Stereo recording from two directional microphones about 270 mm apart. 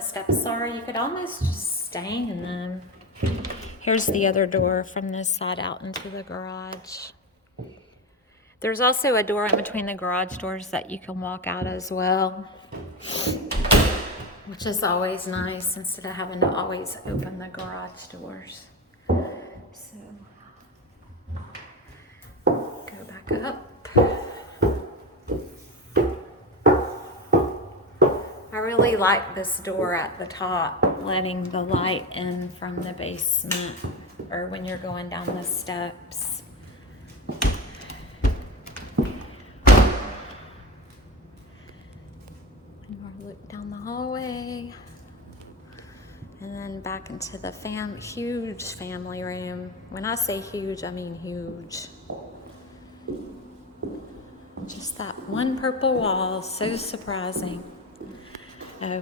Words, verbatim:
steps are. You could almost just stay in them. Here's the other door from this side out into the garage. There's also a door in between the garage doors that you can walk out as well, which is always nice instead of having to always open the garage doors. So, go back up. I really like this door at the top, letting the light in from the basement or when you're going down the steps. Look down the hallway and then back into the fam huge family room. When I say huge, I mean huge. Just that one purple wall, so surprising.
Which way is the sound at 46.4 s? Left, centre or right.
Centre.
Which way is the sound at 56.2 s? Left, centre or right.
Left.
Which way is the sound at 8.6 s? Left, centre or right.
Centre.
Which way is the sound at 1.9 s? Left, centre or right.
Centre.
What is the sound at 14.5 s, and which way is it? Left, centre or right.
Speech, centre.